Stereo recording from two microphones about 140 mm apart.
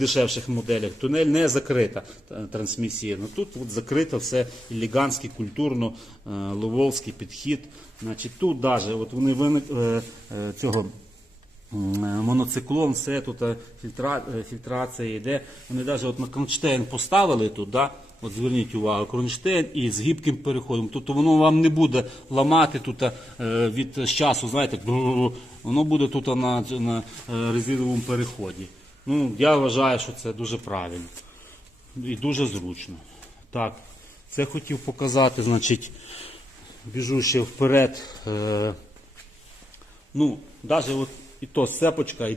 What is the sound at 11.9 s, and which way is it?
A man's voice, 15° right (ahead or behind).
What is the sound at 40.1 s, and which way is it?
A man's voice, 5° left (ahead or behind).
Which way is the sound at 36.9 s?
25° left (ahead or behind).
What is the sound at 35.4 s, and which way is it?
Speech, 50° left (ahead or behind).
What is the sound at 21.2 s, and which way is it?
A man's voice, centre (ahead or behind).